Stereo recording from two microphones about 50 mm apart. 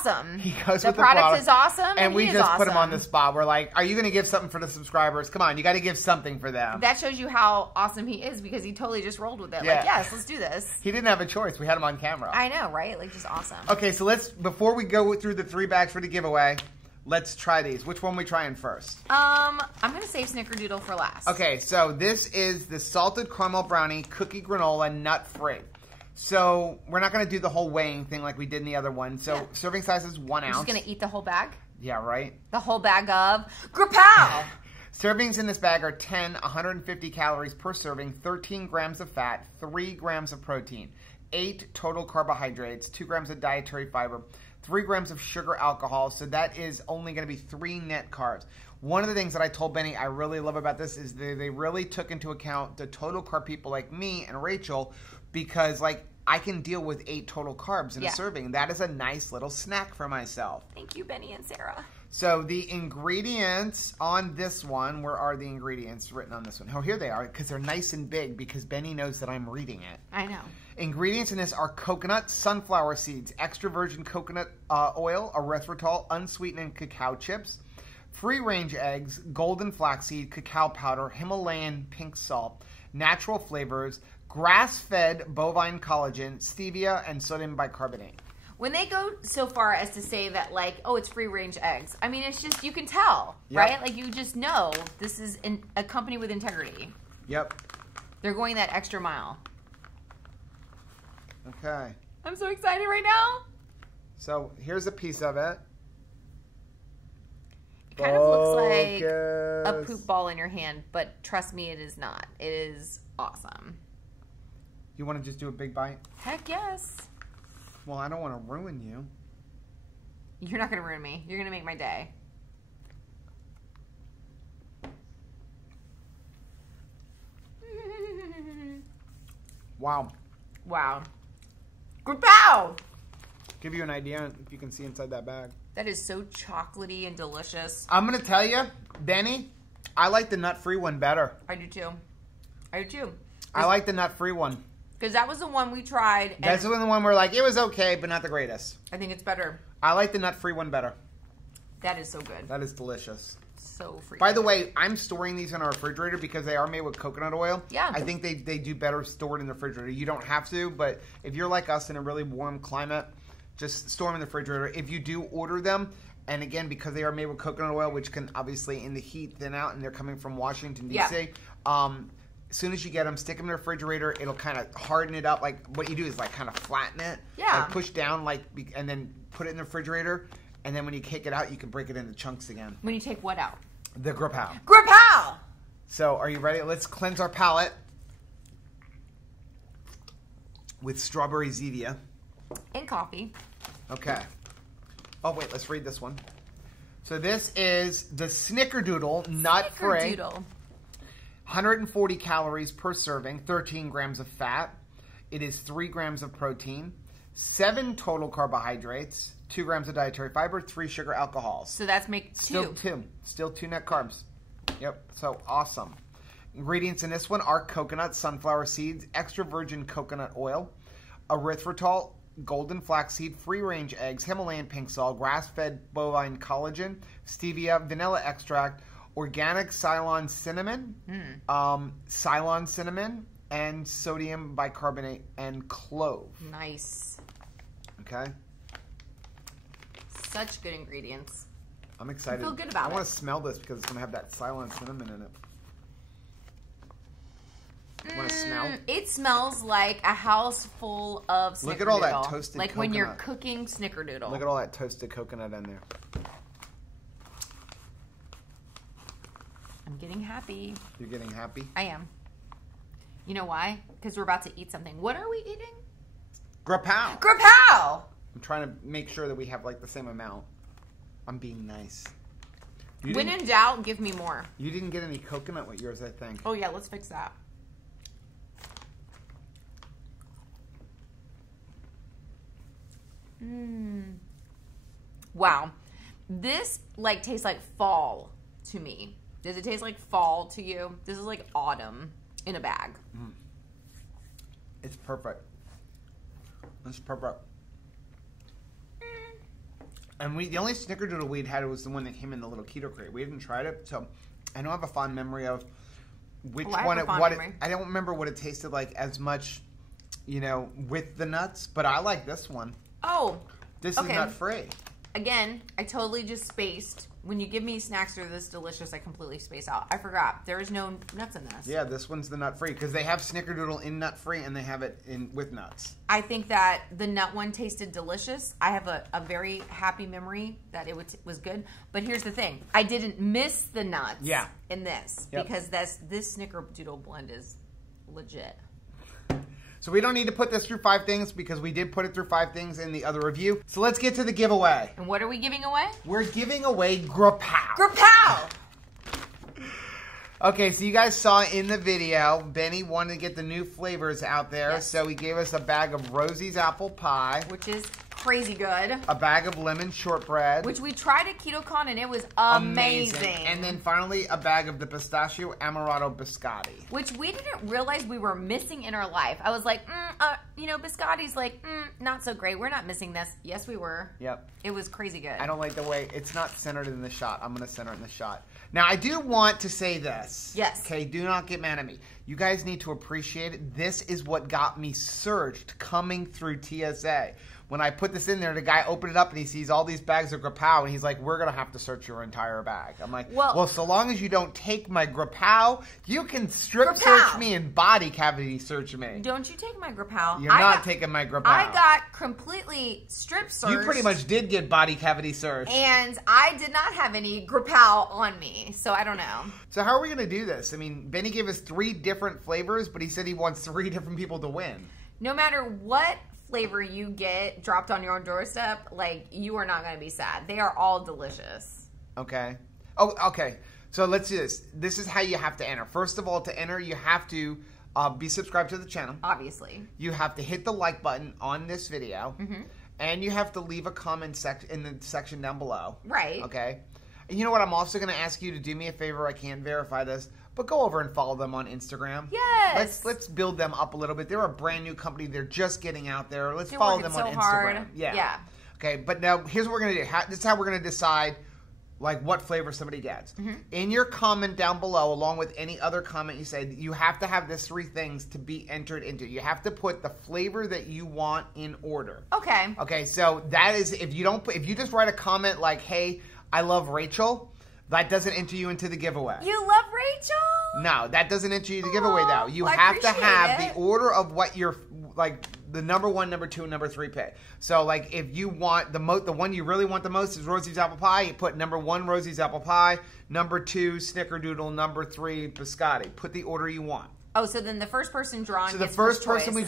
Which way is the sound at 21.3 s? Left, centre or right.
Left.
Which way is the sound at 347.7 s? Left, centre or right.
Right.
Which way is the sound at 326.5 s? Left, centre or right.
Right.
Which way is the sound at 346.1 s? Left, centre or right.
Left.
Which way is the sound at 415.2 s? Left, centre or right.
Right.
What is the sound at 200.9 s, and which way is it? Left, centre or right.
Speech, left.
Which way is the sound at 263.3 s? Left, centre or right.
Right.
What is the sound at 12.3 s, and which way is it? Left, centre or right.
Speech, right.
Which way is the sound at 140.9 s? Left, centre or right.
Left.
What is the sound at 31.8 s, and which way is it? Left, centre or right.
Speech, left.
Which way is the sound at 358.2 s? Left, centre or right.
Right.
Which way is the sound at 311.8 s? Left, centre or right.
Left.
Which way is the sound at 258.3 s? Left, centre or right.
Left.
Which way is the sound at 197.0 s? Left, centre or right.
Left.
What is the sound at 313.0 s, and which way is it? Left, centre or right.
Speech, right.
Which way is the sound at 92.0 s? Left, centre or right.
Right.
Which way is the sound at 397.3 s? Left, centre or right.
Left.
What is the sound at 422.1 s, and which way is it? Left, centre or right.
Speech, left.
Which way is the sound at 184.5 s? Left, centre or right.
Right.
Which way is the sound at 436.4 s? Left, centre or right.
Left.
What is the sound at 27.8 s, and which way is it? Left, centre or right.
Speech, left.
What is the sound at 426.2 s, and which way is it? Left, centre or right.
Speech, centre.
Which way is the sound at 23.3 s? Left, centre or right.
Left.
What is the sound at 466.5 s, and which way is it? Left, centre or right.
A man's voice, left.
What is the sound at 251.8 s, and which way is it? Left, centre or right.
Speech, centre.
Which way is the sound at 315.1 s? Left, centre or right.
Right.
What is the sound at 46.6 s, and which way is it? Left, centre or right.
Speech, left.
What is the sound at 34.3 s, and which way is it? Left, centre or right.
Speech, left.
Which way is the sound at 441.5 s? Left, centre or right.
Centre.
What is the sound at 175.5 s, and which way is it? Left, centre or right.
Speech, centre.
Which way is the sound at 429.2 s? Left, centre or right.
Right.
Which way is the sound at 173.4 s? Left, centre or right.
Left.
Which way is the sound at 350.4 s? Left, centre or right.
Left.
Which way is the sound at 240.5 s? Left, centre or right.
Right.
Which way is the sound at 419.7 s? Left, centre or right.
Right.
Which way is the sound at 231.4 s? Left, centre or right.
Left.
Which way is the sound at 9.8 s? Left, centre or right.
Right.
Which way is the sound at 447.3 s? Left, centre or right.
Right.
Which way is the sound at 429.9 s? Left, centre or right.
Left.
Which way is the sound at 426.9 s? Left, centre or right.
Left.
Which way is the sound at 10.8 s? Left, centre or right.
Left.